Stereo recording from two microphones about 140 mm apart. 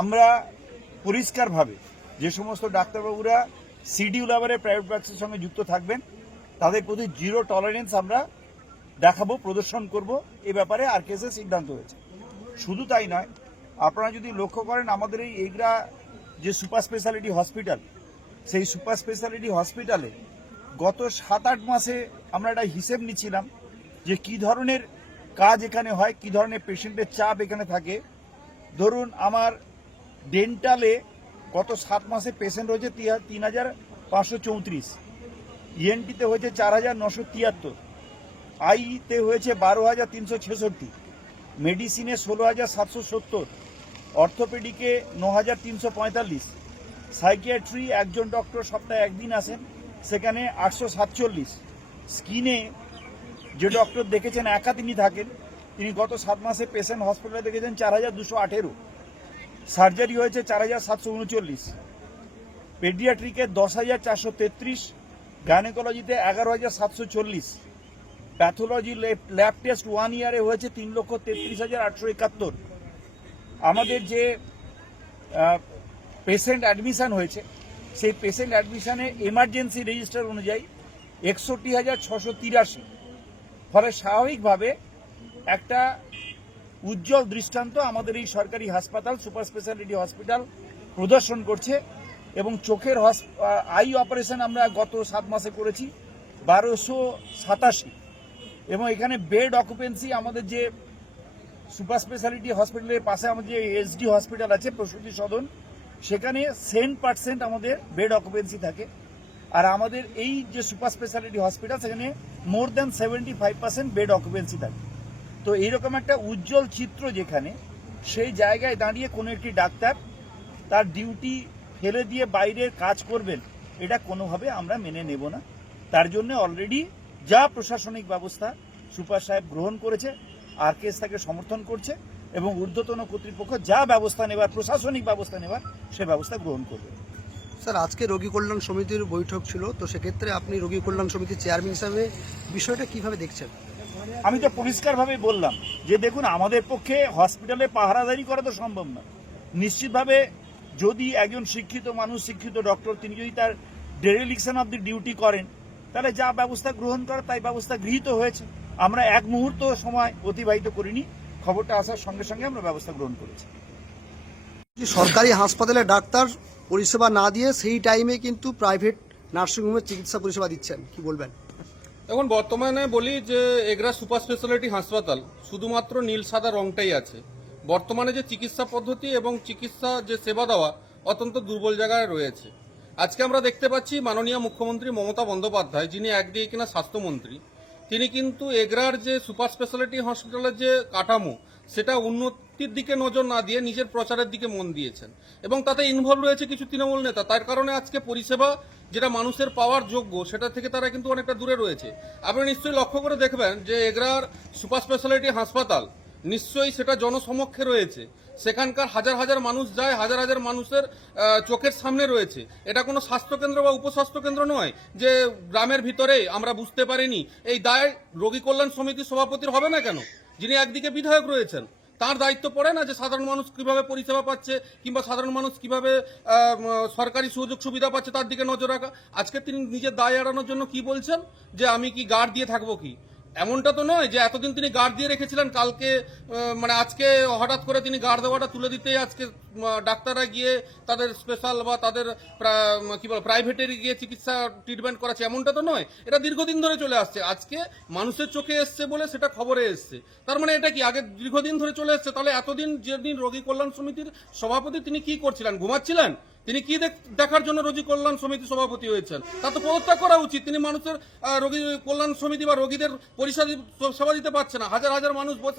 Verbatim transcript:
আমরা পরিষ্কারভাবে যে সমস্ত ডাক্তারবাবুরা সিডিউল আবারে প্রাইভেট প্র্যাকটিসের সঙ্গে যুক্ত থাকবেন তাদের প্রতি জিরো টলারেন্স আমরা দেখাবো, প্রদর্শন করব। এ ব্যাপারে আর কেসে সিদ্ধান্ত হয়েছে। শুধু তাই নয়, আপনারা যদি লক্ষ্য করেন আমাদের এই এগরা যে সুপার স্পেশালিটি হসপিটাল, সেই সুপার স্পেশালিটি হসপিটালে গত সাত আট মাসে আমরা একটা হিসেব নিচ্ছিলাম যে কি ধরনের কাজ এখানে হয়, কি ধরনের পেশেন্টের চাপ এখানে থাকে। ধরুন আমার ডেন্টালে গত সাত মাসে পেশেন্ট হয়েছে তিন হাজার পাঁচশো চৌত্রিশ, ইএনটিতে হয়েছে চার হাজার নশো তিয়াত্তর, আইতে হয়েছে বারো হাজার তিনশো ছেষট্টি, মেডিসিনে ষোলো হাজার সাতশো সত্তর, অর্থোপেডিকে ন হাজার তিনশো পঁয়তাল্লিশ, সাইকিয়াট্রি একজন ডক্টর সপ্তাহে একদিন আসেন, সেখানে আটশো সাতচল্লিশ, স্কিনে যে ডক্টর দেখেছেন একা তিনি থাকেন, তিনি গত সাত মাসে পেশেন্ট হসপিটালে দেখেছেন চার হাজার দুশো আঠেরো, সার্জারি হয়েছে চার হাজার সাতশো উনচল্লিশ, পেডিয়াট্রিকে দশ হাজার চারশো তেত্রিশ, গাইনোকোলজিতে এগারো হাজার সাতশো চল্লিশ, প্যাথোলজি ল্যাব টেস্ট ওয়ান ইয়ারে হয়েছে তিন লক্ষ তেত্রিশ হাজার আটশো একাত্তর। আমাদের যে পেশেন্ট অ্যাডমিশন হয়েছে সেই পেশেন্ট অ্যাডমিশনে এমার্জেন্সি রেজিস্টার অনুযায়ী একষট্টি হাজার ছশো তিরাশি। ফলে স্বাভাবিকভাবে একটা উজ্জ্বল দৃষ্টান্ত আমাদের এই সরকারি হাসপাতাল সুপার স্পেশালিটি হসপিটাল প্রদর্শন করছে। এবং চোখের আই অপারেশন আমরা গত সাত মাসে করেছি বারোশো সাতাশি, এবং এখানে বেড অকুপেন্সি আমাদের যে সুপার স্পেশালিটি হসপিটালের পাশে আমাদের যে এসডি হসপিটাল আছে প্রসূতি সদন, সেখানে সেভেন পার্সেন্ট আমাদের বেড অকুপেন্সি থাকে। আর আমাদের এই যে সুপার স্পেশালিটি হসপিটাল সেখানে more than seventy five percent bed occupancy থাকে। তো এইরকম একটা উজ্জ্বল চিত্র যেখানে সেই জায়গায় দাঁড়িয়ে কোনো একটি ডাক্তার তার ডিউটি ফেলে দিয়ে বাইরের কাজ করবেন, এটা কোনোভাবে আমরা মেনে নেব না। তার জন্য অলরেডি যা প্রশাসনিক ব্যবস্থা সুপার সাহেব গ্রহণ করেছে, আর কেস তাকে সমর্থন করছে এবং ঊর্ধ্বতন কর্তৃপক্ষ যা ব্যবস্থা নেবার প্রশাসনিক ব্যবস্থা নেবার সে ব্যবস্থা গ্রহণ করবে। স্যার, আজকে রোগী কল্যাণ সমিতির বৈঠক ছিল, তো সেক্ষেত্রে আপনি রোগী কল্যাণ সমিতির চেয়ারম্যান হিসাবে বিষয়টা কিভাবে দেখছেন? আমি তো পরিষ্কারভাবে বললাম যে দেখুন, আমাদের পক্ষে হসপিটালে পাহারাদারি করা তো সম্ভব না। নিশ্চিতভাবে যদি একজন শিক্ষিত মানুষ, শিক্ষিত ডক্টর, তিনি যদি তার ডেরিলিকশন অফ দি ডিউটি করেন, তাহলে যা ব্যবস্থা গ্রহণ করে তাই ব্যবস্থা গৃহীত হয়েছে। আমরা এক মুহূর্ত সময় অতিবাহিত করিনি, খবরটা আসার সঙ্গে সঙ্গে আমরা ব্যবস্থা গ্রহণ করেছি। সরকারি হাসপাতালে ডাক্তার পরিষেবা না দিয়ে সেই টাইমে কিন্তু প্রাইভেট নার্সিংহোমে চিকিৎসা পরিষেবা দিচ্ছেন, কি বলবেন? এখন বর্তমানে বলি যে এগরা সুপার স্পেশালিটি হাসপাতাল শুধুমাত্র নীল সাদা রংটাই আছে। বর্তমানে যে চিকিৎসা পদ্ধতি এবং চিকিৎসা যে সেবা দেওয়া অত্যন্ত দুর্বল জায়গায় রয়েছে। আজকে আমরা দেখতে পাচ্ছি মাননীয় মুখ্যমন্ত্রী মমতা বন্দ্যোপাধ্যায়, যিনি একদিকে কিনা স্বাস্থ্যমন্ত্রী, তিনি কিন্তু এগরার যে সুপার স্পেশালিটি হসপিটালের যে কাঠামো সেটা উন্নতির দিকে নজর না দিয়ে নিজের প্রচারের দিকে মন দিয়েছেন এবং তাতে ইনভলভ রয়েছে কিছু তৃণমূল নেতা। তার কারণে আজকে পরিষেবা যেটা মানুষের পাওয়ার যোগ্য সেটা থেকে তারা কিন্তু অনেকটা দূরে রয়েছে। আপনি নিশ্চয়ই লক্ষ্য করে দেখবেন যে এগরার সুপার স্পেশালিটি হাসপাতাল নিশ্চয়ই সেটা জনসমক্ষে রয়েছে, সেখানকার হাজার হাজার মানুষ যায়, হাজার হাজার মানুষের চোখের সামনে রয়েছে। এটা কোনো স্বাস্থ্যকেন্দ্র বা উপস্বাস্থ্যকেন্দ্র নয় যে গ্রামের ভিতরে আমরা বুঝতে পারিনি। এই দায় রোগী কল্যাণ সমিতির সভাপতির হবে না কেন? যিনি একদিকে বিধায়ক রয়েছেন, তার দায়িত্ব পড়ে না যে সাধারণ মানুষ কিভাবে পরিষেবা পাচ্ছে কিংবা সাধারণ মানুষ কিভাবে সরকারি সুযোগ সুবিধা পাচ্ছে তার দিকে নজর রাখা। আজকে তিনি নিজের দায় এড়ানোর জন্য কি বলছেন যে আমি কি গার্ড দিয়ে থাকবো কি? এমনটা তো নয় যে এতদিন তিনি গার্ড দিয়ে রেখেছিলেন, কালকে মানে আজকে হঠাৎ করে তিনি গার্ড দেওয়াটা তুলে দিতেই আজকে ডাক্তাররা গিয়ে তাদের স্পেশাল বা তাদের কি বলে প্রাইভেটে গিয়ে চিকিৎসা ট্রিটমেন্ট করাচ্ছে, এমনটা তো নয়। এটা দীর্ঘদিন ধরে চলে আসছে। আজকে মানুষের চোখে এসছে বলে সেটা খবরে এসছে, তার মানে এটা কি আগে দীর্ঘদিন ধরে চলে এসছে? তাহলে এতদিন যেদিন রোগী কল্যাণ সমিতির সভাপতি তিনি কি করছিলেন? ঘুমাচ্ছিলেন? তিনি কি দেখার জন্য রোগী কল্যাণ সমিতি সভাপতি হয়েছেন? তার তো পদত্যাগ করা উচিত। তিনি মানুষের রোগী কল্যাণ সমিতি বা রোগীদের পরিষেবা দিতে পারছে না, হাজার হাজার মানুষ বসে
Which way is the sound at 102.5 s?
10° left (ahead or behind).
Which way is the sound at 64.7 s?
40° right (ahead or behind).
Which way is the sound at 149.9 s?
10° left (ahead or behind).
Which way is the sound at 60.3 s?
40° left (ahead or behind).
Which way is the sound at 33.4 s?
10° left (ahead or behind).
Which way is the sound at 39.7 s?
10° left (ahead or behind).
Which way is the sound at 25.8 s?
10° left (ahead or behind).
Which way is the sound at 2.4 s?
15° left (ahead or behind).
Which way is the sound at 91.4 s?
10° left (ahead or behind).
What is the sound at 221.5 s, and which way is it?
A man's voice, centre (ahead or behind).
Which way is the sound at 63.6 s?
40° left (ahead or behind).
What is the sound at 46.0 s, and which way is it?
Speech, 5° left (ahead or behind).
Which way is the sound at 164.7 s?
Centre (ahead or behind).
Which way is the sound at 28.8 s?
15° left (ahead or behind).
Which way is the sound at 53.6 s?
10° left (ahead or behind).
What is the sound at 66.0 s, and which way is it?
Speech, 40° left (ahead or behind).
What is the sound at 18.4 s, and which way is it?
Speech, 40° left (ahead or behind).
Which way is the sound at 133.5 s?
15° left (ahead or behind).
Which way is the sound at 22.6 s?
35° left (ahead or behind).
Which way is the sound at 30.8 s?
35° left (ahead or behind).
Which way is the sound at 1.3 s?
40° left (ahead or behind).